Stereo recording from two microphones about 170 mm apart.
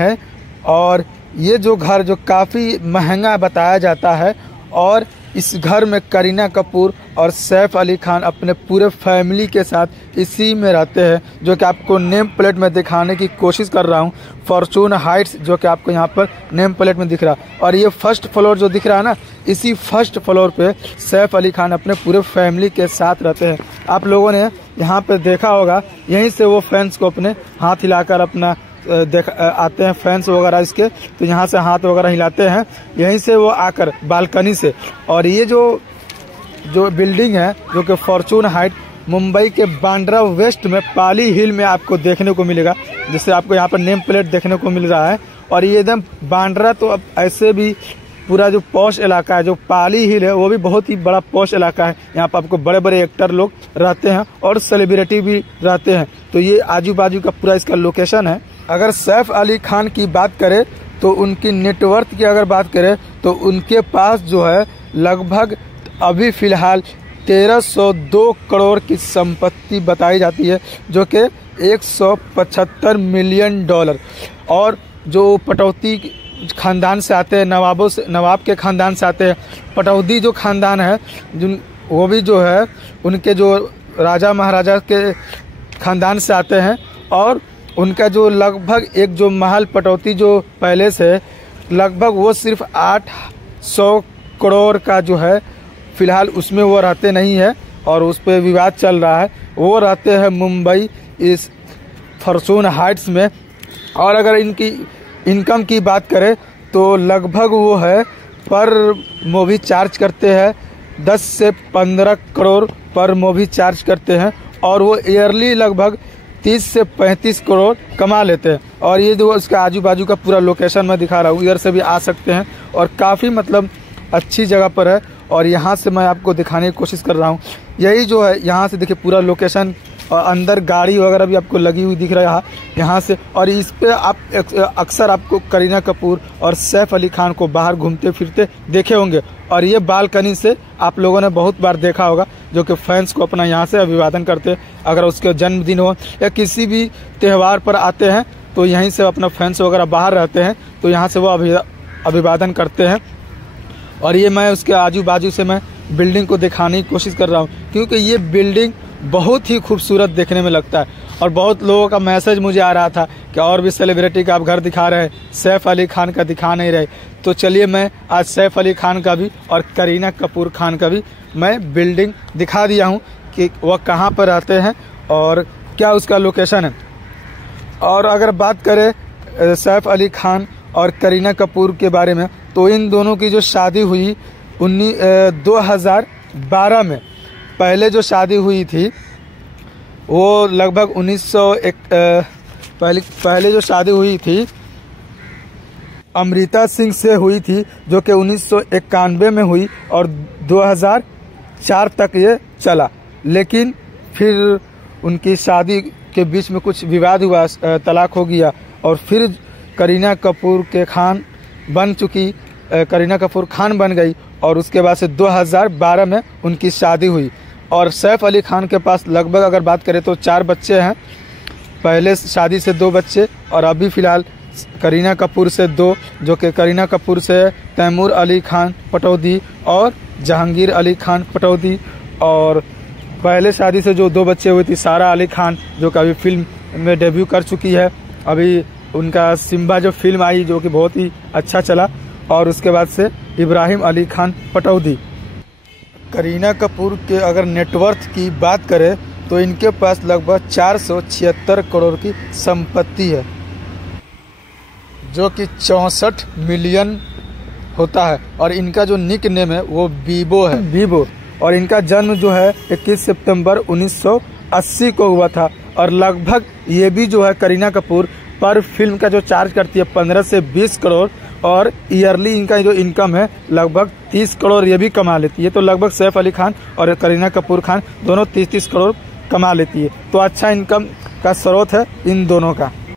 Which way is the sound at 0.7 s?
10° left (ahead or behind).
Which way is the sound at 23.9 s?
15° left (ahead or behind).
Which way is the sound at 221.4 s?
5° left (ahead or behind).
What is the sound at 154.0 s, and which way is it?
Speech, 10° left (ahead or behind).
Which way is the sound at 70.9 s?
5° left (ahead or behind).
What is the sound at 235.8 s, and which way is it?
Speech, 5° left (ahead or behind).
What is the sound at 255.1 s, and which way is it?
Speech, centre (ahead or behind).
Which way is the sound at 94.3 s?
5° left (ahead or behind).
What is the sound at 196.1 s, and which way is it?
Speech, 20° left (ahead or behind).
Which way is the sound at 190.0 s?
Centre (ahead or behind).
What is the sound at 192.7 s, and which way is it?
Speech, 20° left (ahead or behind).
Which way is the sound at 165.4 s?
10° left (ahead or behind).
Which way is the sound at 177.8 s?
15° left (ahead or behind).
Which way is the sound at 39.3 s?
20° left (ahead or behind).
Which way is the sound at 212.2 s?
5° left (ahead or behind).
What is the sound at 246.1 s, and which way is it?
Speech, 5° left (ahead or behind).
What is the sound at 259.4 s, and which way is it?
Speech, 5° left (ahead or behind).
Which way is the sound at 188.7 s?
10° left (ahead or behind).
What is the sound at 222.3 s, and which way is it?
Speech, 5° left (ahead or behind).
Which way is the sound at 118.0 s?
10° left (ahead or behind).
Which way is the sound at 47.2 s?
15° left (ahead or behind).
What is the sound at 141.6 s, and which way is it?
Speech, 10° left (ahead or behind).